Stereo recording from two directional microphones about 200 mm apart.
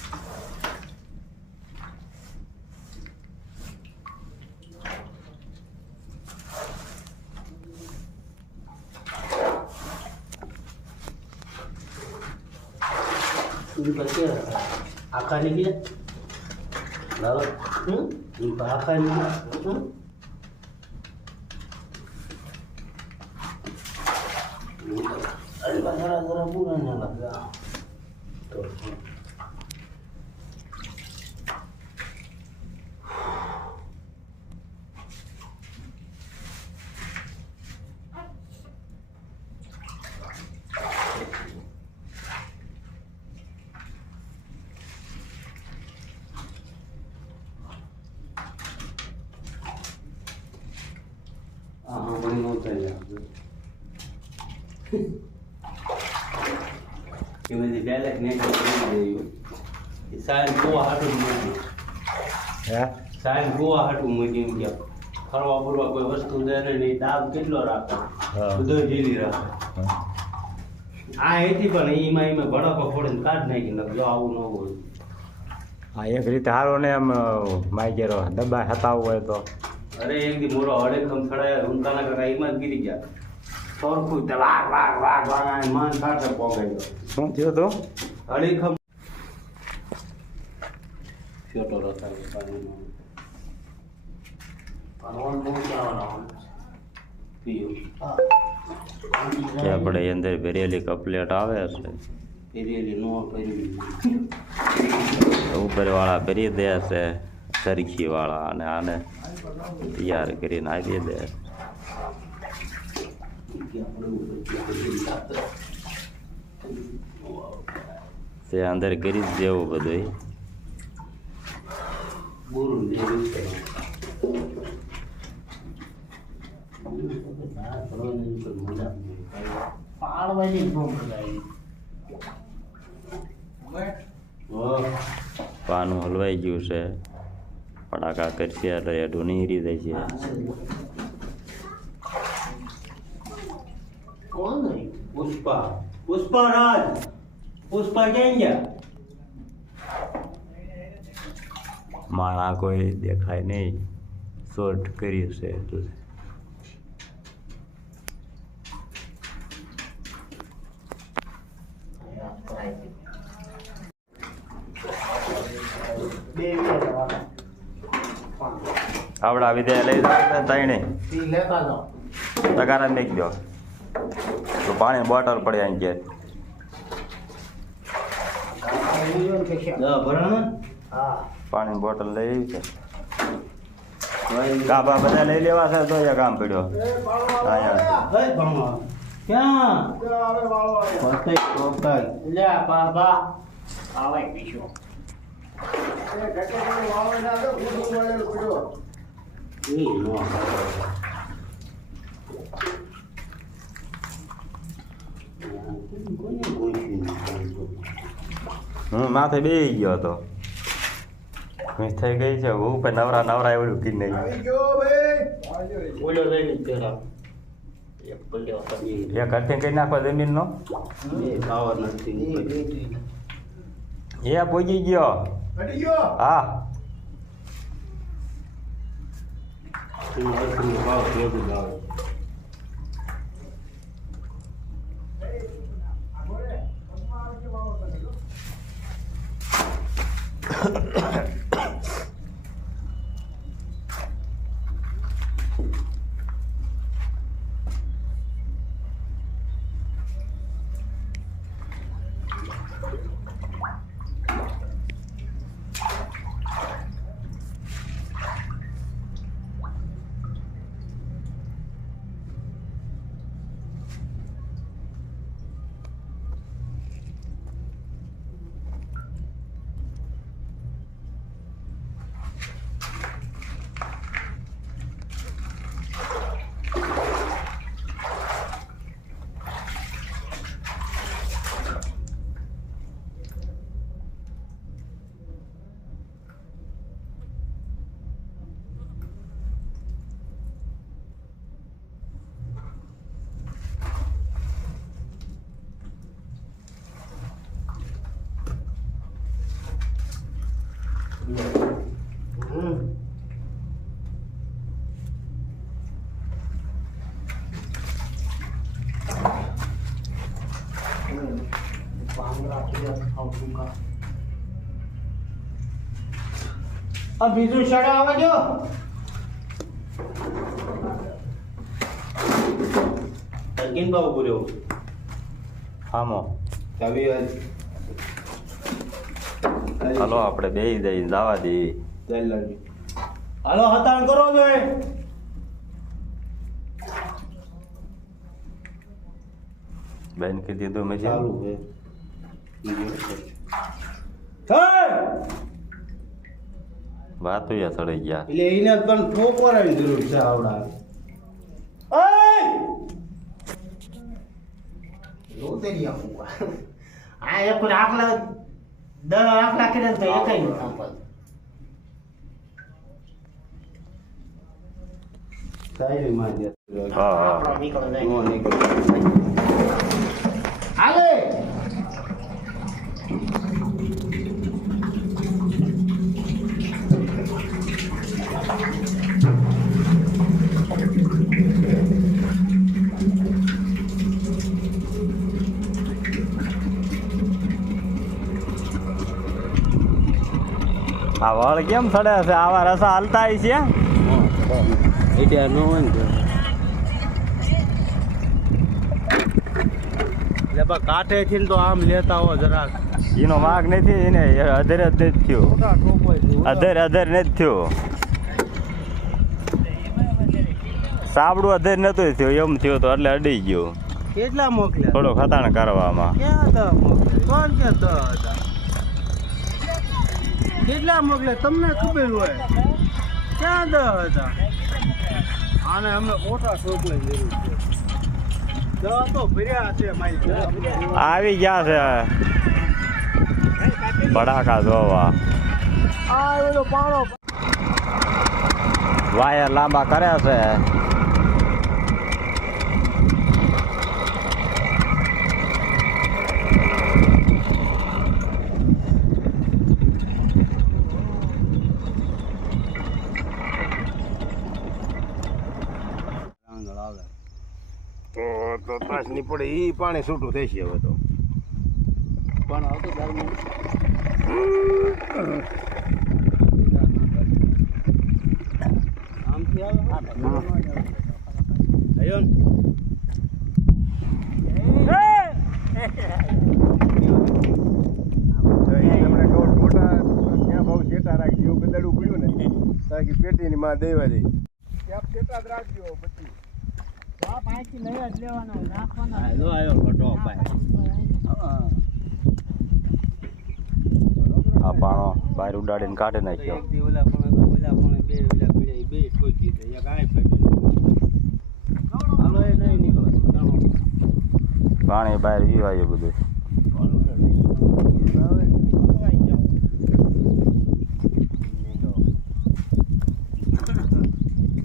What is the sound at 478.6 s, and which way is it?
Wind noise, 10° left (ahead or behind).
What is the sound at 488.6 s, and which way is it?
Speech, 35° right (ahead or behind).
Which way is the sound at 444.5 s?
15° right (ahead or behind).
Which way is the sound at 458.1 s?
10° right (ahead or behind).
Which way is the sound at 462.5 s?
10° left (ahead or behind).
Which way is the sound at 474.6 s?
15° left (ahead or behind).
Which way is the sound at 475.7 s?
10° left (ahead or behind).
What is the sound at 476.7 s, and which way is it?
Clip-clop, 5° right (ahead or behind).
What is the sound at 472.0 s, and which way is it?
Speech, 35° left (ahead or behind).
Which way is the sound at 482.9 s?
10° left (ahead or behind).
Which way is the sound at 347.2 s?
5° left (ahead or behind).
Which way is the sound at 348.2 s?
40° left (ahead or behind).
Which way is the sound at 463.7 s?
10° left (ahead or behind).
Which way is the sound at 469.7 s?
5° left (ahead or behind).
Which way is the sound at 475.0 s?
5° left (ahead or behind).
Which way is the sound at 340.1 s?
10° left (ahead or behind).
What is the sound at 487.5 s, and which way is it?
Speech, 25° right (ahead or behind).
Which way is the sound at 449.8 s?
55° right (ahead or behind).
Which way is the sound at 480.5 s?
10° left (ahead or behind).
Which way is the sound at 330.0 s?
10° left (ahead or behind).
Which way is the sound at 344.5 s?
35° left (ahead or behind).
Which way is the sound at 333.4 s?
45° left (ahead or behind).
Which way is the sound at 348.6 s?
60° left (ahead or behind).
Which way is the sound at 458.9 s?
5° right (ahead or behind).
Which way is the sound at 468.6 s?
Centre (ahead or behind).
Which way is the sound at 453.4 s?
5° right (ahead or behind).